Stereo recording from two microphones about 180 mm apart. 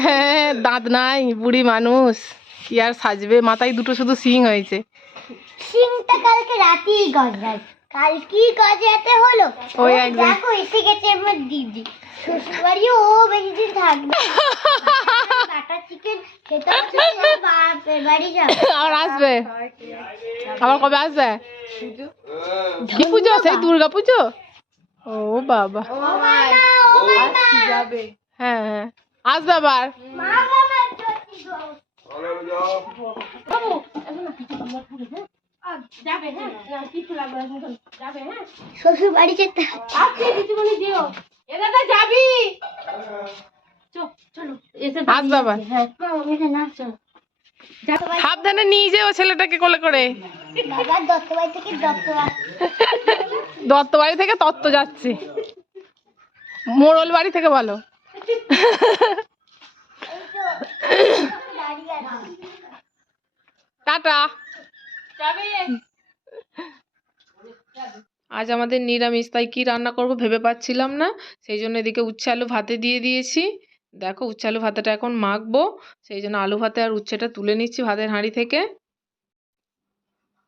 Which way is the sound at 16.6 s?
Centre (ahead or behind).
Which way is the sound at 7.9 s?
25° left (ahead or behind).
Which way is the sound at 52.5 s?
5° right (ahead or behind).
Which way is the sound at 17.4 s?
65° left (ahead or behind).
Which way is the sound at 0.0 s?
5° right (ahead or behind).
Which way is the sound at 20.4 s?
5° left (ahead or behind).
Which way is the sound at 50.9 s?
20° right (ahead or behind).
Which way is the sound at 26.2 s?
50° left (ahead or behind).